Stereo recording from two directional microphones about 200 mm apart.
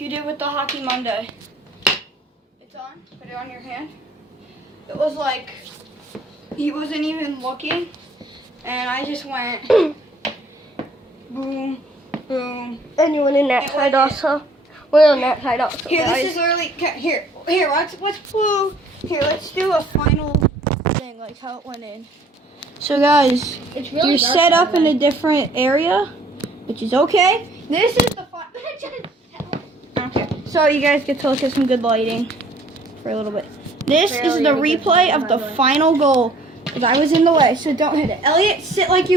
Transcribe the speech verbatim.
You did with the Hockey Monday. It's on. Put it on your hand. It was like he wasn't even looking, and I just went boom, boom. And you went in that side also. We're on that side also. Here, guys. This is literally here. Here, let's let's blue. Here, let's do a final thing, like how it went in. So guys, it's really you're set up in a different area, which is okay. This is the fun. Okay. So you guys get to look at some good lighting for a little bit. This is the replay of the final goal, because I was in the way, so don't hit it. Elliot, sit like you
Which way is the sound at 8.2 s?
10° right (ahead or behind).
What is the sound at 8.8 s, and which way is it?
A woman's voice, 10° left (ahead or behind).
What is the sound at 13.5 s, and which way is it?
A woman's voice, 10° right (ahead or behind).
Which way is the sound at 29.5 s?
25° right (ahead or behind).